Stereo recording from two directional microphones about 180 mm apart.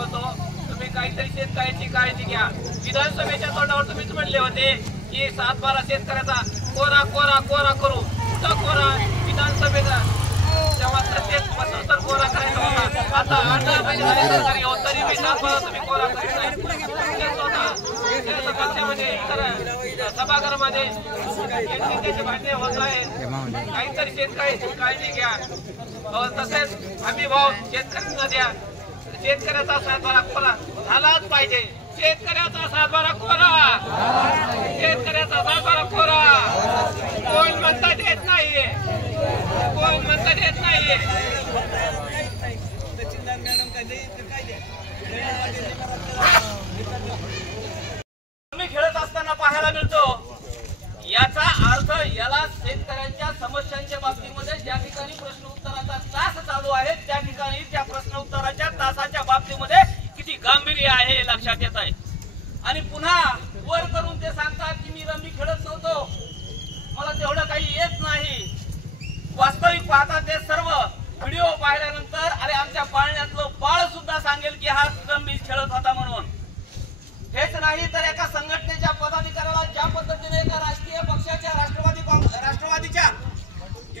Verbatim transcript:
तुम्ही काहीतरी शेतकऱ्याची काळजी घ्या। विधानसभेच्या तोंडावर तुम्हीच म्हणले होते की सात बारा शेतकऱ्याचा कोरा कोरा कोरा करू, कुठं कोरा विधानसभेचा जेव्हा सत्तेत पसंतर कोरा करायचा होता, आता अठरा महिने झाले सरकारी होत तरी मी सात बारा तुम्ही कोरा करीत नाही। सभागृहामध्ये भांडणे होत आहे, काहीतरी शेतकऱ्याची काळजी घ्या। तसेच हमी भाव शेतकऱ्यांना द्या, शेतकऱ्याचा सातबारा कोरा झालाच पाहिजे। शेतकऱ्याचा सातबारा कोरा, शेतकऱ्याचा सातबारा कोरा कोण म्हणता येत नाहीये, कोण म्हणता येत नाहीये। तुम्ही खेळत असताना पाहायला मिळतो, याचा अर्थ याला शेतकऱ्यांच्या समस्यांच्या बाबतीमध्ये ज्या ठिकाणी प्रश्न उत्तराचा तास चालू आहे त्या ठिकाणी त्या प्रश्न उत्तराच्या तासाच्या बाबतीमध्ये किती गांभीर्य आहे हे लक्षात येत आहे। आणि पुन्हा वर करून ते सांगतात की मी रमी खेळत नव्हतो, मला तेवढं काही येत नाही। वास्तविक पाहता ते सर्व व्हिडिओ पाहिल्यानंतर अरे आमच्या पाळण्यातलं बाळ सुद्धा सांगेल की हा रमी खेळत होता म्हणून। हेच नाही तर एका संघटनेच्या पदाधिकाऱ्याला ज्या पद्धतीने एका राष्ट्रीय पक्षाच्या राष्ट्रवादी राष्ट्रवादीच्या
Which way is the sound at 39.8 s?
20° left (ahead or behind).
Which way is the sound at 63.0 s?
5° left (ahead or behind).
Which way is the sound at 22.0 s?
10° left (ahead or behind).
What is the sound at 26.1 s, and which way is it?
Speech, 5° right (ahead or behind).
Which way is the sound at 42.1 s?
65° left (ahead or behind).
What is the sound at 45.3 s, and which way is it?
Vehicle, 50° left (ahead or behind).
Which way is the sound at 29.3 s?
10° left (ahead or behind).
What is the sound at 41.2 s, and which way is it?
Speech, 70° left (ahead or behind).